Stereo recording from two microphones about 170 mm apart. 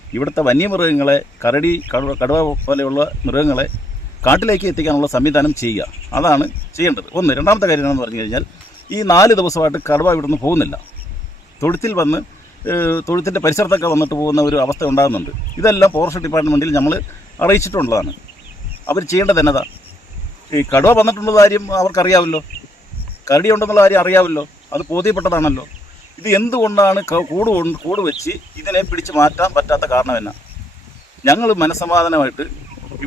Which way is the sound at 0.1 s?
15° left (ahead or behind).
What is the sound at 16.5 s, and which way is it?
Speech, 15° left (ahead or behind).